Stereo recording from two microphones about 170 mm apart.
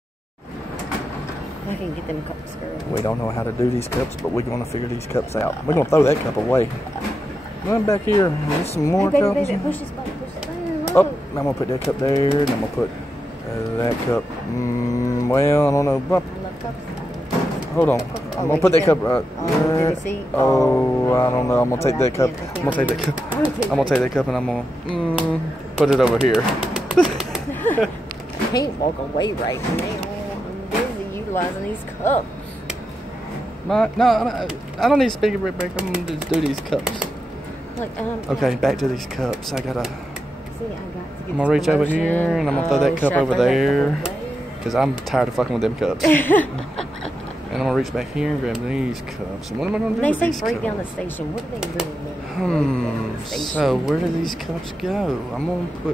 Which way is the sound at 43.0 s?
10° left (ahead or behind).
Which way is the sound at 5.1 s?
15° left (ahead or behind).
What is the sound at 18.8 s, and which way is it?
Music, 15° left (ahead or behind).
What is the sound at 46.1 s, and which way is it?
Speech, 10° left (ahead or behind).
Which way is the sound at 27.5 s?
10° left (ahead or behind).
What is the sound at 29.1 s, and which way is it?
Speech, 25° left (ahead or behind).